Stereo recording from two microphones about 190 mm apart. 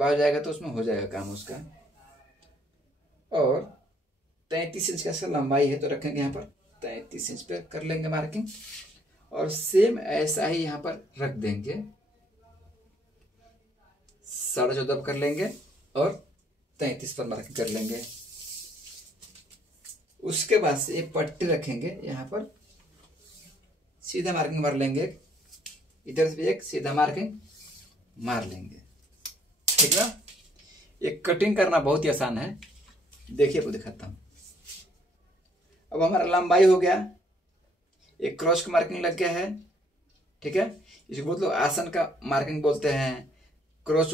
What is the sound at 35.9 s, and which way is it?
Speech, 5° left (ahead or behind).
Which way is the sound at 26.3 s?
10° left (ahead or behind).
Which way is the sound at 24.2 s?
40° right (ahead or behind).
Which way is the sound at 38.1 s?
Centre (ahead or behind).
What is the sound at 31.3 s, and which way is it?
Speech, 5° right (ahead or behind).